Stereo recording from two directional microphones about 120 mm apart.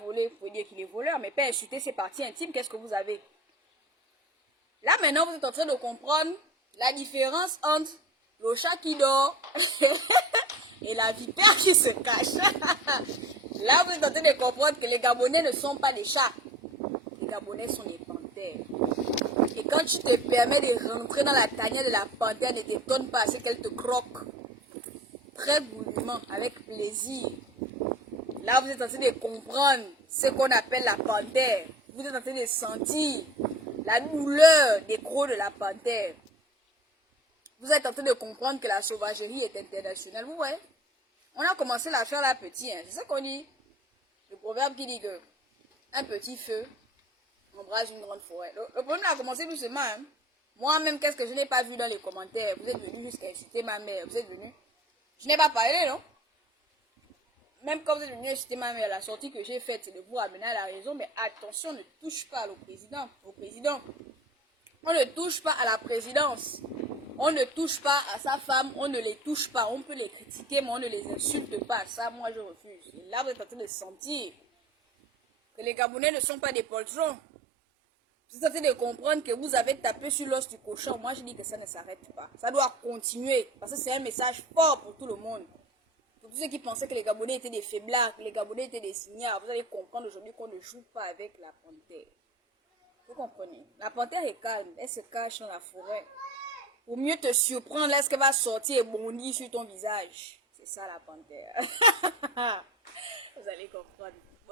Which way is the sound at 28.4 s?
35° right (ahead or behind).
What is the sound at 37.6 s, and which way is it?
Speech, 25° right (ahead or behind).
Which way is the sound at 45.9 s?
40° right (ahead or behind).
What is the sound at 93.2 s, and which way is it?
A woman's voice, 35° right (ahead or behind).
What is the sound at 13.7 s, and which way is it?
Speech, 40° right (ahead or behind).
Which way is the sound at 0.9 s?
30° right (ahead or behind).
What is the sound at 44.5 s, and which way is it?
A woman's voice, 30° right (ahead or behind).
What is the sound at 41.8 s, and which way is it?
A woman's voice, 30° right (ahead or behind).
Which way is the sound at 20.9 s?
30° right (ahead or behind).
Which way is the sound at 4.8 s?
35° right (ahead or behind).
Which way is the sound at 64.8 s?
35° right (ahead or behind).